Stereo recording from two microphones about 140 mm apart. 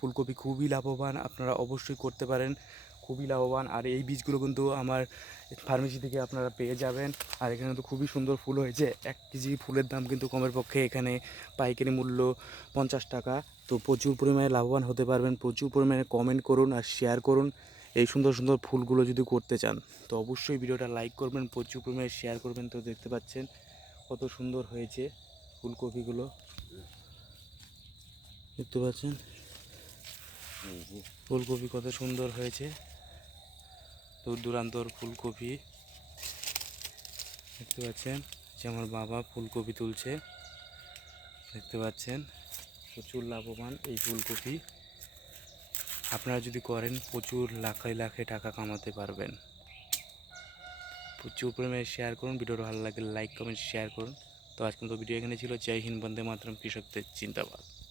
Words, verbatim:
ফুলকপি খুবই লাভবান, আপনারা অবশ্যই করতে পারেন, খুবই লাভবান। আর এই বীজগুলো কিন্তু আমার ফার্মেসি থেকে আপনারা পেয়ে যাবেন। আর এখানে কিন্তু খুবই সুন্দর ফুল হয়েছে। এক কেজি ফুলের দাম কিন্তু কমের পক্ষে এখানে পাইকারি মূল্য পঞ্চাশ টাকা। তো প্রচুর পরিমাণে লাভবান হতে পারবেন। প্রচুর পরিমাণে কমেন্ট করুন আর শেয়ার করুন। এই সুন্দর সুন্দর ফুলগুলো যদি করতে চান তো অবশ্যই ভিডিওটা লাইক করবেন, প্রচুর পরিমাণে শেয়ার করবেন। তো দেখতে পাচ্ছেন কত সুন্দর হয়েছে ফুলকপিগুলো, দেখতে পাচ্ছেন ফুলকপি কত সুন্দর হয়েছে, দূর দূরান্তর ফুলকপি দেখতে পাচ্ছেন। যে আমার বাবা ফুলকপি তুলছে, দেখতে পাচ্ছেন প্রচুর লাভবান এই ফুলকপি। আপনারা যদি করেন প্রচুর লাখে লাখে টাকা কামাতে পারবেন। প্রচুর পরিমাণে শেয়ার করুন, ভিডিওটা ভালো লাগলে লাইক কমেন্ট শেয়ার করুন। তো আজকে তো ভিডিও এখানে ছিল। জয় হিন্দ, বন্দে মাতরম, কৃষকদের জিন্দাবাদ।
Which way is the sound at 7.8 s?
25° right (ahead or behind).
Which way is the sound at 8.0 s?
10° right (ahead or behind).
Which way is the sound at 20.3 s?
15° right (ahead or behind).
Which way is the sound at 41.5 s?
25° right (ahead or behind).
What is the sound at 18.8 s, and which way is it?
Speech, 15° right (ahead or behind).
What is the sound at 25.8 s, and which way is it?
Speech, 25° right (ahead or behind).